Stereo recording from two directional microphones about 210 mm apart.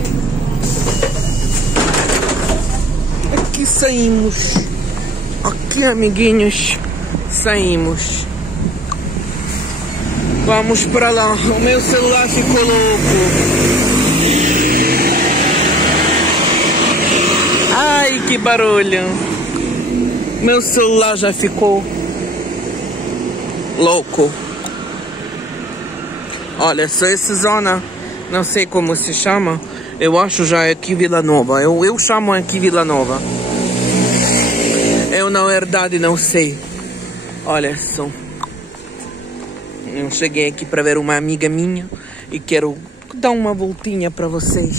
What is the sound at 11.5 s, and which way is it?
Speech, 50° left (ahead or behind).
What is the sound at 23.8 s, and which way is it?
Speech, 20° left (ahead or behind).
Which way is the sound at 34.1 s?
45° left (ahead or behind).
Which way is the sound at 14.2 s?
35° right (ahead or behind).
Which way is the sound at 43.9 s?
25° left (ahead or behind).